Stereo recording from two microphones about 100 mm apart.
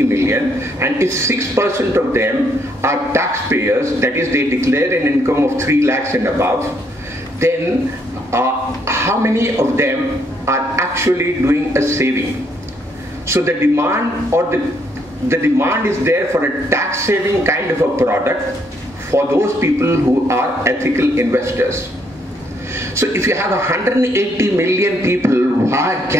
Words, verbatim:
million, and if six percent of them are taxpayers, that is they declare an income of three lakhs and above, then uh, how many of them are actually doing a saving? So the demand or the, the demand is there for a tax saving kind of a product for those people who are ethical investors. So if you have one hundred eighty million people, why can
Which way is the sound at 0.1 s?
25° right (ahead or behind).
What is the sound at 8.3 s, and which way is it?
A man's voice, 25° right (ahead or behind).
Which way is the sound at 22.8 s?
25° right (ahead or behind).